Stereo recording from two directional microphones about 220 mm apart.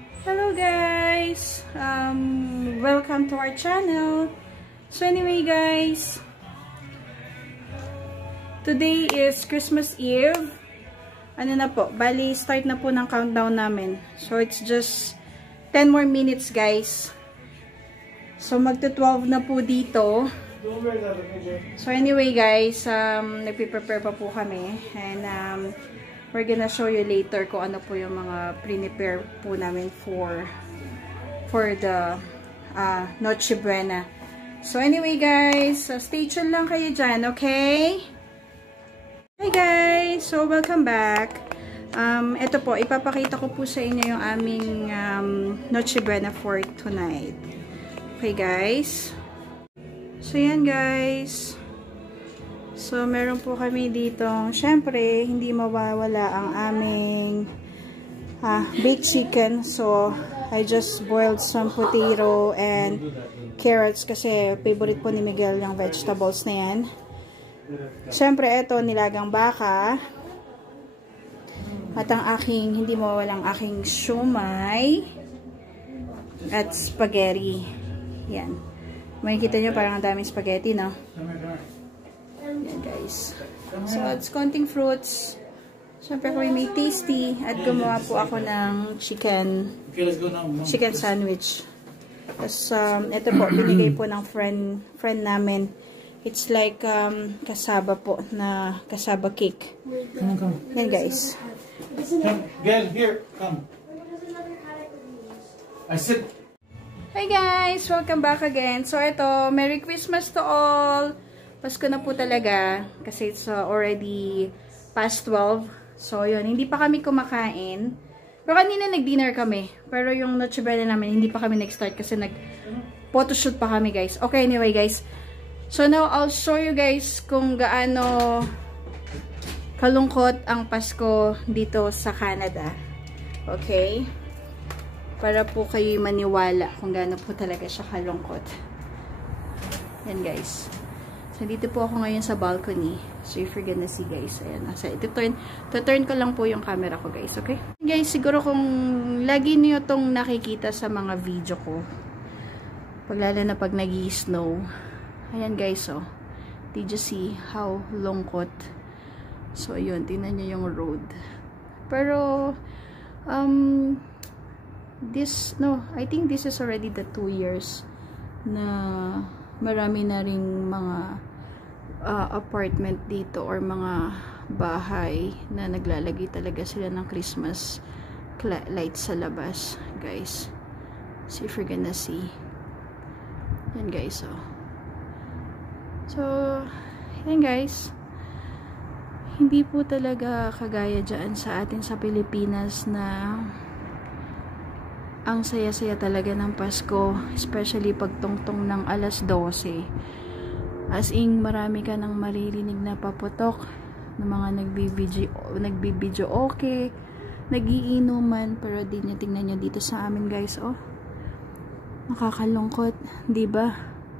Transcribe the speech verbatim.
Hello guys! Um, welcome to our channel. So anyway guys, today is Christmas Eve. Ano na po, bali start na po ng countdown namin. So it's just ten more minutes guys. So magto twelve na po dito. So anyway guys, um, nagpe-prepare pa po kami. And um, we're gonna show you later kung ano po yung mga pre-prepare po namin for for the uh, Noche Buena. So anyway guys, uh, stay tuned lang kayo dyan, okay? Hi guys! So welcome back. Um, ito po, ipapakita ko po sa inyo yung aming um, Noche Buena for tonight. Okay guys? So yan guys. So meron po kami ditong, syempre, hindi mawawala ang aming uh, baked chicken. So I just boiled some potato and carrots kasi favorite po ni Miguel yung vegetables na yan. Syempre, ito nilagang baka. At ang aking, hindi mawawalang aking siomai at spaghetti. Yan. Makikita nyo parang ang daming spaghetti, no? Yan, guys. So, it's konting fruits. Siyempre, kung may tasty. At gumawa po ako ng chicken chicken sandwich. Tapos, um, ito po, binigay po ng friend, friend namin. It's like um, kasaba po, na kasaba cake. Yan, guys. Girl, here, come. I said... Hi guys! Welcome back again. So, ito, Merry Christmas to all! Pasko na po talaga. Kasi it's uh, already past twelve. So, yun. Hindi pa kami kumakain. Pero kanina nag-dinner kami. Pero yung Noche Buena namin, hindi pa kami nag-start kasi nag-photoshoot pa kami, guys. Okay, anyway, guys. So, now, I'll show you guys kung gaano kalungkot ang Pasko dito sa Canada. Okay? Para po kayo maniwala kung gaano po talaga siya kalungkot. Yan guys. So, dito po ako ngayon sa balcony. So, if you're gonna see guys, ayan. So, ito turn, turn ko lang po yung camera ko guys, okay? Guys, siguro kung lagi niyo itong nakikita sa mga video ko, paglala na pag nag-i-snow, ayan guys, oh. Did you see how lungkot? So, ayun, tingnan niyo yung road. Pero, um, this, no, I think this is already the two years na marami na ring mga uh, apartment dito or mga bahay na naglalagay talaga sila ng Christmas lights sa labas, guys. So, if you're gonna see. Yan, guys, oh. So, yan, guys. Hindi po talaga kagaya dyan sa atin sa Pilipinas na ang saya-saya talaga ng Pasko, especially pagtungtong ng alas dose. As in, marami ka nang maririnig na paputok ng mga nagbibidyo, nagbibidyo okay, nagiinuman, pero di nyo tingnan nyo dito sa amin guys, oh. Nakakalungkot, di ba?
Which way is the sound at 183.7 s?
Centre (ahead or behind).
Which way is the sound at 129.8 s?
5° left (ahead or behind).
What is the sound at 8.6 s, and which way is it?
A woman's voice, 10° left (ahead or behind).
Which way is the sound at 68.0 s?
15° left (ahead or behind).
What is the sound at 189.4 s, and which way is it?
Speech, centre (ahead or behind).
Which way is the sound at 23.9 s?
5° left (ahead or behind).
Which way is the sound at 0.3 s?
10° left (ahead or behind).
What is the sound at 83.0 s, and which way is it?
A woman's voice, 15° left (ahead or behind).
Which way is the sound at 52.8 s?
Centre (ahead or behind).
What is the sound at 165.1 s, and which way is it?
Speech, 5° left (ahead or behind).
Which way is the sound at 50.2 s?
5° left (ahead or behind).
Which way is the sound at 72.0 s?
15° left (ahead or behind).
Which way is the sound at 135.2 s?
20° left (ahead or behind).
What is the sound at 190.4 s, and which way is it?
A woman's voice, 5° left (ahead or behind).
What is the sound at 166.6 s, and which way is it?
A woman's voice, 10° left (ahead or behind).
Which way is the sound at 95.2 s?
15° left (ahead or behind).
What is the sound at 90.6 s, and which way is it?
A woman's voice, 15° left (ahead or behind).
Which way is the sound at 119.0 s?
5° left (ahead or behind).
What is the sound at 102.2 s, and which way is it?
Speech, 30° right (ahead or behind).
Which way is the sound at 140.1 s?
Centre (ahead or behind).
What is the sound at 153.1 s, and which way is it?
A woman's voice, 15° left (ahead or behind).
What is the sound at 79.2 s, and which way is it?
A woman's voice, 10° left (ahead or behind).